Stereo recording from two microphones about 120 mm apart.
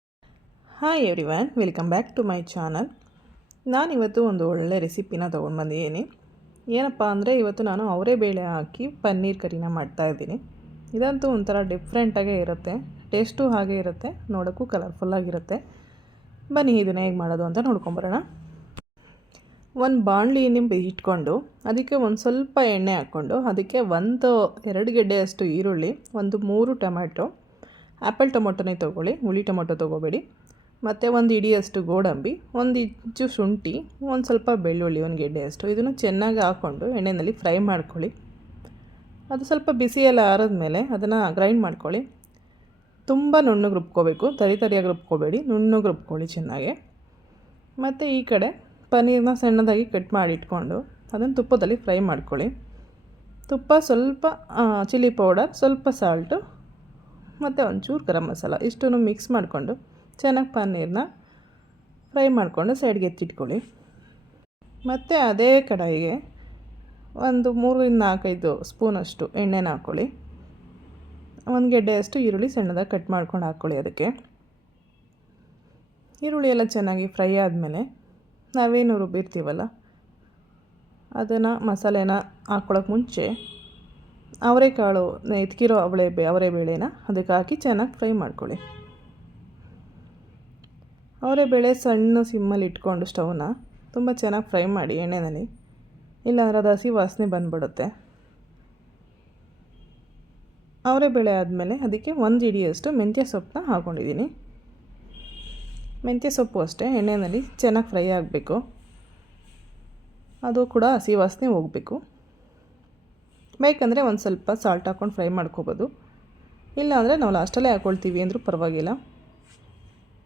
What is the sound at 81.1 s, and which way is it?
A woman's voice, 40° right (ahead or behind).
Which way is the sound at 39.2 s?
40° right (ahead or behind).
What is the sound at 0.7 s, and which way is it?
A woman's voice, 45° right (ahead or behind).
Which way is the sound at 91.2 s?
40° right (ahead or behind).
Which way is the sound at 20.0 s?
40° right (ahead or behind).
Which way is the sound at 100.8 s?
40° right (ahead or behind).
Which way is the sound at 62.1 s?
40° right (ahead or behind).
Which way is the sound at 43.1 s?
40° right (ahead or behind).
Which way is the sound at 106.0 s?
35° right (ahead or behind).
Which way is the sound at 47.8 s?
40° right (ahead or behind).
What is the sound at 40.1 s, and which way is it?
A woman's voice, 40° right (ahead or behind).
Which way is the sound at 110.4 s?
30° right (ahead or behind).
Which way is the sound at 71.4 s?
40° right (ahead or behind).